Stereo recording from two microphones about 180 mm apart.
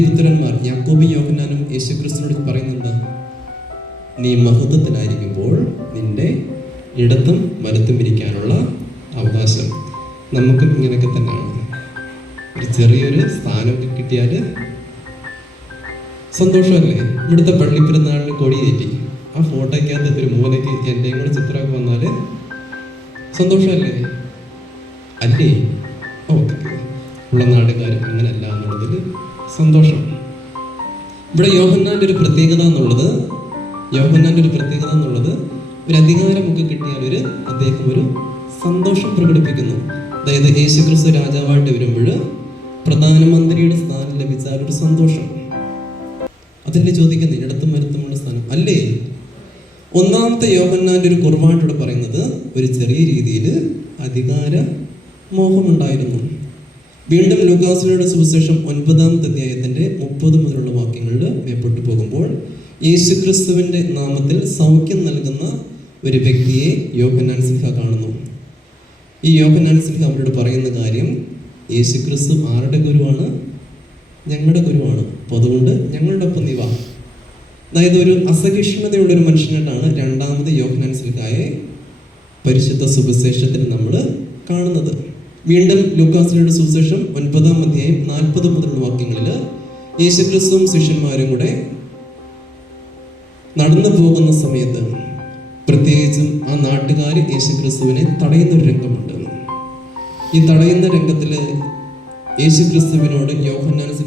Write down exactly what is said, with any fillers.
പുത്രന്മാർ യാക്കോബും യോഹന്നാനും യേശുക്രിസ്തുവിനോട് പറയുന്നത്, നീ മഹത്വത്തിലായിരിക്കുമ്പോൾ നിന്റെ ഇടത്തും വലത്തും ഇരിക്കാനുള്ള അവകാശം. നമുക്കും ഇങ്ങനെയൊക്കെ തന്നെയാണ്. ഒരു ചെറിയൊരു സ്ഥാനമൊക്കെ കിട്ടിയാൽ സന്തോഷമല്ലേ? ഇവിടുത്തെ പള്ളിപ്പെരുന്നാളിന് കൊടി കയറ്റി ആ ഫോട്ടോയ്ക്കകത്ത് ഒരു മൂലയ്ക്ക് എൻ്റെയും കൂടെ ചിത്രമൊക്കെ വന്നാൽ സന്തോഷമല്ലേ? അല്ലേ? ഓക്കെ, ഉള്ള നാടുകാരും അങ്ങനെയല്ല എന്നുള്ളതിൽ സന്തോഷം. ഇവിടെ യോഹന്നാൻ്റെ ഒരു പ്രത്യേകത എന്നുള്ളത് യോഹന്നാൻ്റെ ഒരു പ്രത്യേകത എന്നുള്ളത് ഒരു അധികാരമൊക്കെ കിട്ടിയാൽ ഒരു അദ്ദേഹം ഒരു സന്തോഷം പ്രകടിപ്പിക്കുന്നു. അതായത് യേശുക്രിസ്തു രാജാവായിട്ട് വരുമ്പോൾ പ്രധാനമന്ത്രിയുടെ സ്ഥാനം ലഭിച്ചാൽ ഒരു സന്തോഷം. അതല്ലേ ചോദിക്കുന്നത്, ഇടത്തും വലത്തുമുള്ള സ്ഥാനം അല്ലേ? ഒന്നാമത്തെ യോഹന്നാൻ്റെ ഒരു കുറവായിട്ടൂടെ പറയുന്നത് ഒരു ചെറിയ രീതിയിൽ അധികാര മോഹമുണ്ടായിരുന്നു. വീണ്ടും ലൂക്കാസിന്റെ സുവിശേഷം ഒൻപതാമത്തെ അധ്യായത്തിന്റെ മുപ്പത് മുതലുള്ള വാക്യങ്ങളിൽ മേപ്പെട്ടു പോകുമ്പോൾ യേശുക്രിസ്തുവിന്റെ നാമത്തിൽ സൗഖ്യം നൽകുന്ന ഒരു വ്യക്തിയെ യോഹന്നാൻ സ്ലീഹ കാണുന്നു. ഈ യോഹന്നാൻ സ്ലീഹ അവരോട് പറയുന്ന കാര്യം, യേശുക്രിസ്തു ആരുടെ ഗുരുവാണ്? ഞങ്ങളുടെ ഗുരുവാണ്. അപ്പോൾ അതുകൊണ്ട് ഞങ്ങളുടെ ഒപ്പം നീ വാ. അതായത് ഒരു അസഹിഷ്ണുതയുള്ളൊരു മനുഷ്യനായിട്ടാണ് രണ്ടാമത് യോഹന്നാൻ സ്ലീഹായെ പരിശുദ്ധ സുവിശേഷത്തിൽ നമ്മൾ കാണുന്നത്. വീണ്ടും ലൂക്കാസിന്റെ സുവിശേഷം ഒൻപതാം അധ്യായം നാൽപ്പത് മുതലുള്ള വാക്യങ്ങളിൽ യേശുക്രിസ്തുവും ശിഷ്യന്മാരും കൂടെ നടന്നു പോകുന്ന സമയത്ത് പ്രത്യേകിച്ചും ആ നാട്ടുകാർ യേശുക്രിസ്തുവിനെ തടയുന്ന ഒരു രംഗമുണ്ട്. ഈ തടയുന്ന രംഗത്തിൽ യേശുക്രിസ്തുവിനോട് യോഹന്നാൻ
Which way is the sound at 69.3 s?
45° right (ahead or behind).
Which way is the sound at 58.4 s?
45° right (ahead or behind).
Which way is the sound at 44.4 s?
45° right (ahead or behind).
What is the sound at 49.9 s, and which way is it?
A man's voice, 45° right (ahead or behind).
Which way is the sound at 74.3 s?
45° right (ahead or behind).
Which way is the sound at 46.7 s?
45° right (ahead or behind).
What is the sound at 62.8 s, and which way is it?
A man's voice, 45° right (ahead or behind).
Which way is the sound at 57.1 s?
45° right (ahead or behind).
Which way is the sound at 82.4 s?
45° right (ahead or behind).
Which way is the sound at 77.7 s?
45° right (ahead or behind).